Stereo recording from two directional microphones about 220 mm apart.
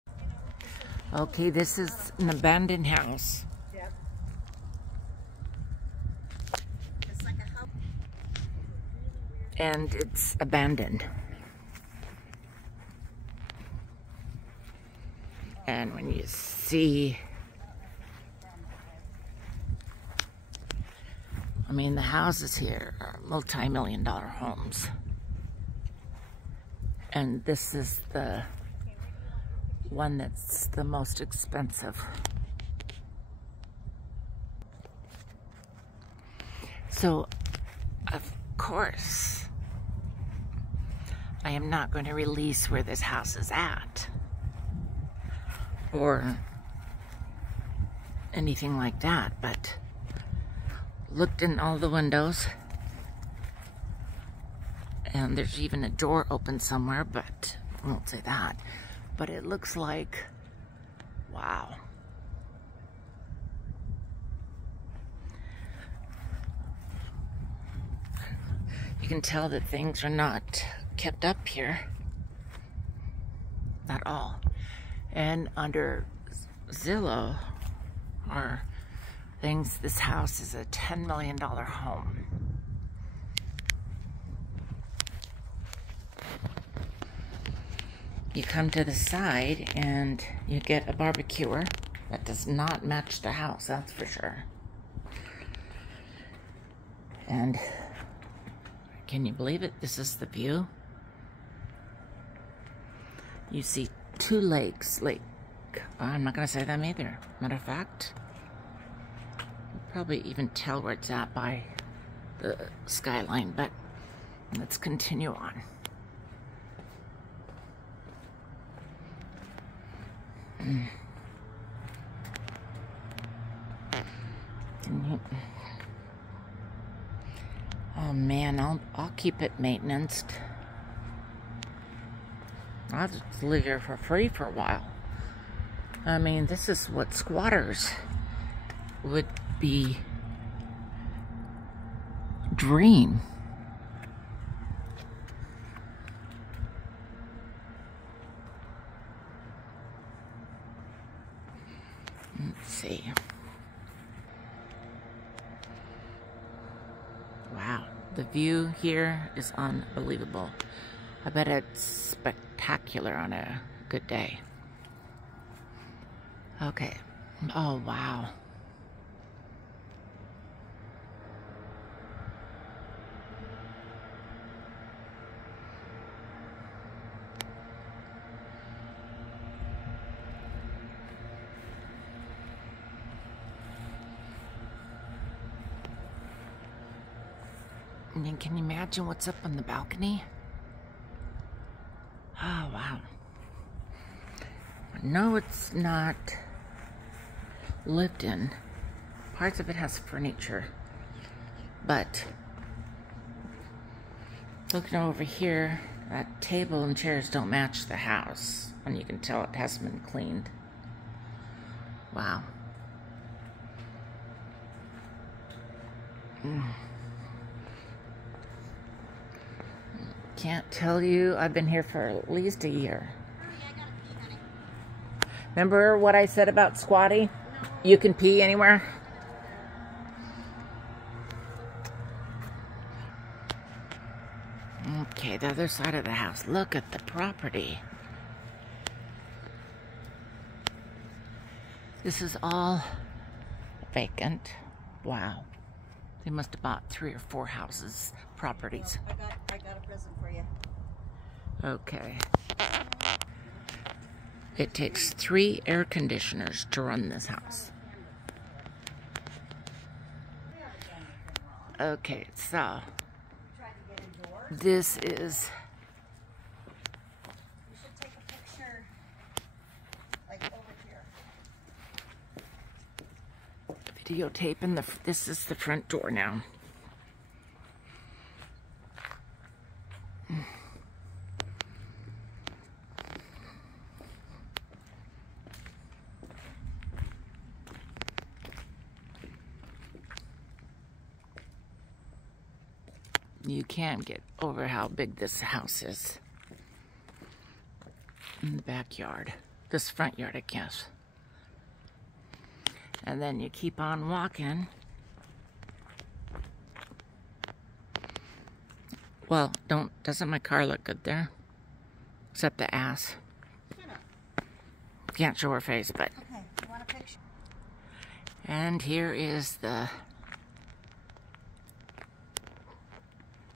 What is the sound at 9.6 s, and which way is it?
Speech, 5° left (ahead or behind).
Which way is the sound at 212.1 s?
5° left (ahead or behind).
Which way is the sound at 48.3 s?
5° left (ahead or behind).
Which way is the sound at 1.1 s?
15° left (ahead or behind).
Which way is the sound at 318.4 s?
Centre (ahead or behind).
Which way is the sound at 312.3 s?
Centre (ahead or behind).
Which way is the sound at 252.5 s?
25° right (ahead or behind).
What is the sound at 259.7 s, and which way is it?
Vehicle, 25° right (ahead or behind).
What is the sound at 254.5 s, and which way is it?
Speech, centre (ahead or behind).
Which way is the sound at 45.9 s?
5° left (ahead or behind).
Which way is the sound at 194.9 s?
Centre (ahead or behind).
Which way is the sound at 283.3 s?
Centre (ahead or behind).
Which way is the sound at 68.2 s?
5° left (ahead or behind).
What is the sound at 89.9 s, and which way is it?
A woman's voice, 10° left (ahead or behind).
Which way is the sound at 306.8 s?
5° left (ahead or behind).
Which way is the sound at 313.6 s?
Centre (ahead or behind).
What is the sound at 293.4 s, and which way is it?
Speech, centre (ahead or behind).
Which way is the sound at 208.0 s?
Centre (ahead or behind).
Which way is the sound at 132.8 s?
5° left (ahead or behind).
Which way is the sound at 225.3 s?
10° right (ahead or behind).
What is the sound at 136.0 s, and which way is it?
Speech, 15° left (ahead or behind).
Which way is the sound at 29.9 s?
10° right (ahead or behind).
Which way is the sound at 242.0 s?
5° left (ahead or behind).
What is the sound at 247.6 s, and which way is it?
Speech, 25° left (ahead or behind).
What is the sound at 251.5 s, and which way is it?
Speech, 5° right (ahead or behind).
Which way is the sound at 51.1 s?
15° left (ahead or behind).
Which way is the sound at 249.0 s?
25° right (ahead or behind).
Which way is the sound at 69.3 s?
5° right (ahead or behind).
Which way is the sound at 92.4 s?
5° left (ahead or behind).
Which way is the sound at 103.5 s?
Centre (ahead or behind).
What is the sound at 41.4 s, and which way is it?
Speech, centre (ahead or behind).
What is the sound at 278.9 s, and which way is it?
Biting, 5° right (ahead or behind).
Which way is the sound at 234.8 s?
Centre (ahead or behind).